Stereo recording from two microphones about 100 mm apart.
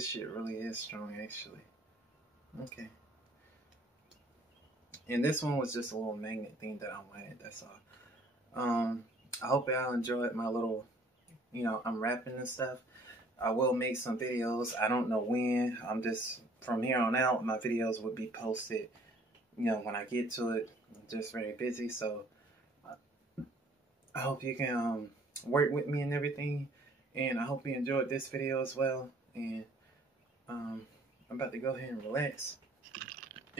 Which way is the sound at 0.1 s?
25° left (ahead or behind).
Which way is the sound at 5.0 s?
25° left (ahead or behind).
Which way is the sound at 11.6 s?
25° left (ahead or behind).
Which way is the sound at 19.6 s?
20° left (ahead or behind).